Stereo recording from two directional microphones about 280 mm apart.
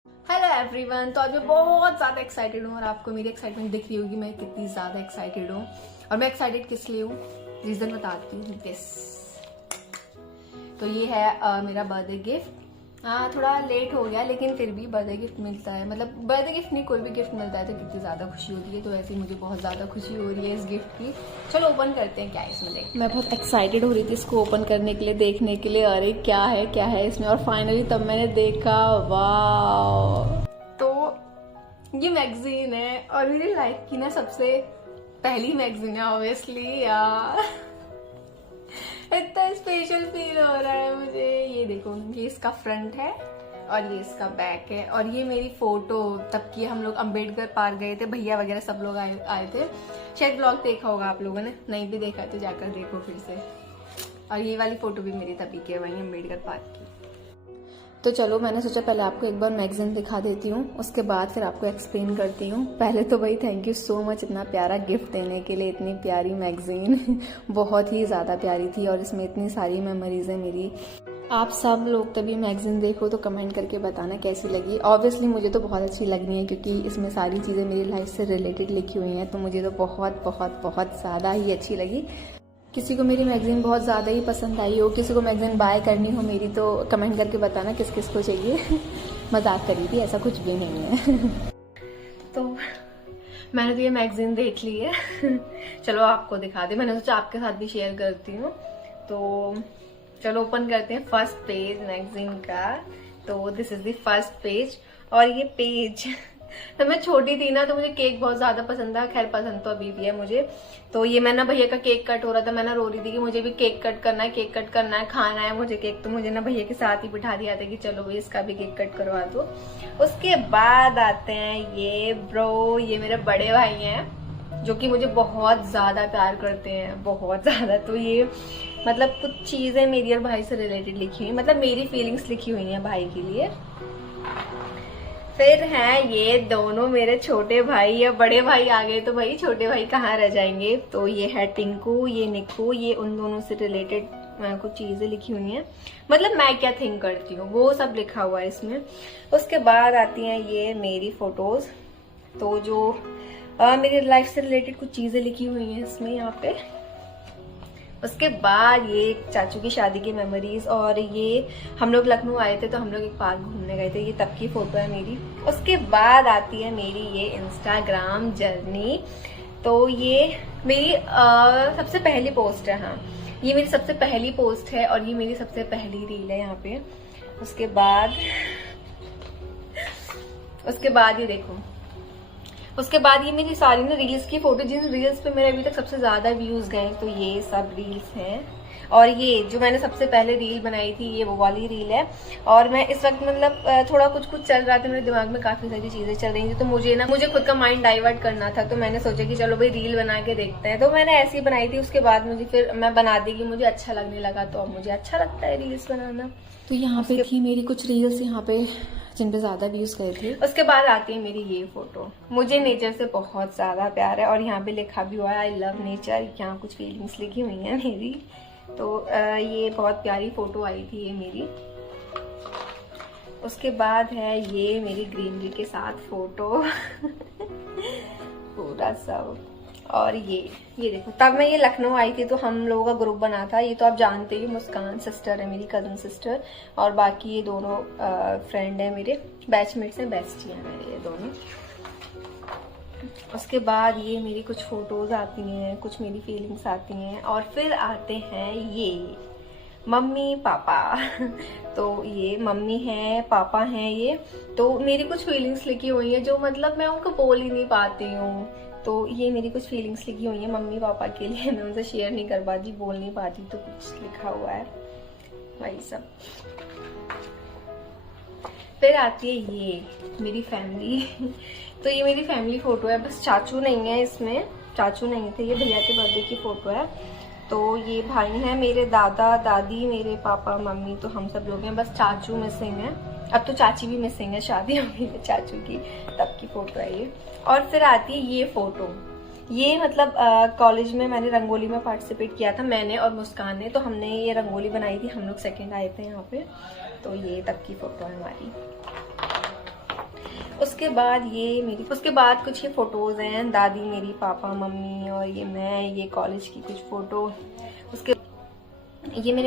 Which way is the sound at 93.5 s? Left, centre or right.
Left.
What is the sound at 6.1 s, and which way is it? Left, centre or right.
A woman's voice, centre.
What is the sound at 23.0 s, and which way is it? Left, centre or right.
A woman's voice, right.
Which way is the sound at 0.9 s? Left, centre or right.
Centre.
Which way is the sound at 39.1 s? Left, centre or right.
Centre.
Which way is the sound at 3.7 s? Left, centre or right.
Centre.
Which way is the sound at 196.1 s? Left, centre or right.
Centre.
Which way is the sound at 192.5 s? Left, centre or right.
Centre.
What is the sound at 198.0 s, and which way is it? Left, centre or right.
A woman's voice, centre.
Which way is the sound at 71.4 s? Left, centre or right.
Centre.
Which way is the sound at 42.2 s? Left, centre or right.
Centre.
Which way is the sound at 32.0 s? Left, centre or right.
Centre.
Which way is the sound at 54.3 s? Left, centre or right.
Centre.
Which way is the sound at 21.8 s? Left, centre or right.
Centre.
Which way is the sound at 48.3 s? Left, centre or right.
Centre.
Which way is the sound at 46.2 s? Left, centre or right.
Centre.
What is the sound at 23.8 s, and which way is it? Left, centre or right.
A woman's voice, right.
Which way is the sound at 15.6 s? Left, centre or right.
Centre.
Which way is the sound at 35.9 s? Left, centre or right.
Centre.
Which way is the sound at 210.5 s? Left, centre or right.
Centre.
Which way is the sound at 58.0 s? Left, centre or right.
Centre.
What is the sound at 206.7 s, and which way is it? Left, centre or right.
A woman's voice, centre.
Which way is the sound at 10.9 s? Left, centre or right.
Centre.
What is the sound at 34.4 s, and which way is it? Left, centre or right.
A woman's voice, centre.